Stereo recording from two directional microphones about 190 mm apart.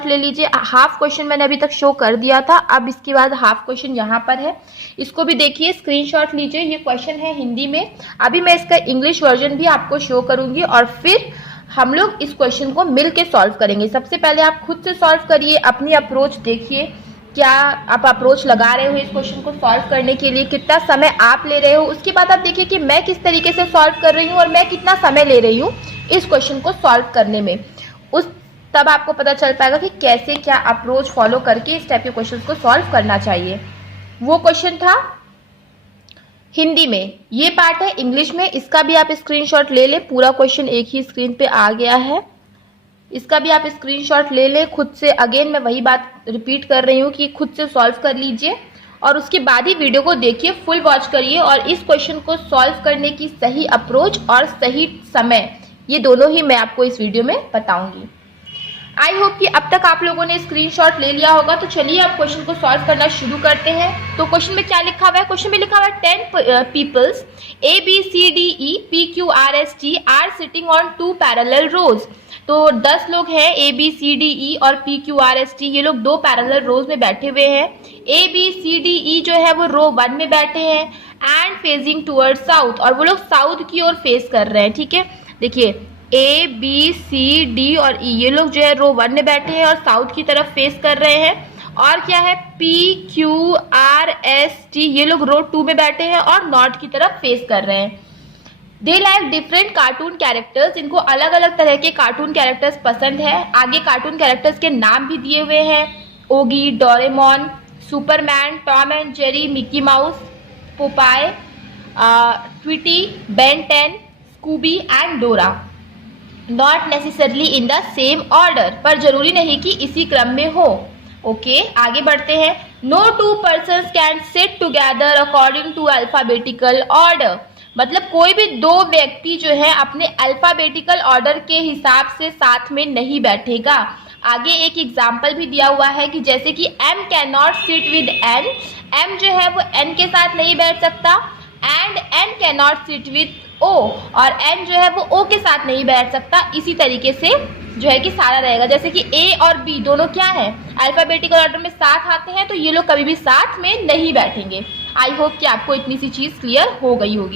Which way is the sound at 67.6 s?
35° right (ahead or behind).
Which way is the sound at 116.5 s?
30° right (ahead or behind).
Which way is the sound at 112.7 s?
30° right (ahead or behind).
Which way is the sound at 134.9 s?
30° right (ahead or behind).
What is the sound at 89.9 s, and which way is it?
A woman's voice, 40° right (ahead or behind).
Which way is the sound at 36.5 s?
20° right (ahead or behind).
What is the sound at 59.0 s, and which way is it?
A woman's voice, 15° right (ahead or behind).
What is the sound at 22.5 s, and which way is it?
A woman's voice, 20° right (ahead or behind).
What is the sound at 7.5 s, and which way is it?
A woman's voice, 25° right (ahead or behind).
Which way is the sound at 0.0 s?
20° right (ahead or behind).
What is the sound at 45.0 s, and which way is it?
A woman's voice, 20° right (ahead or behind).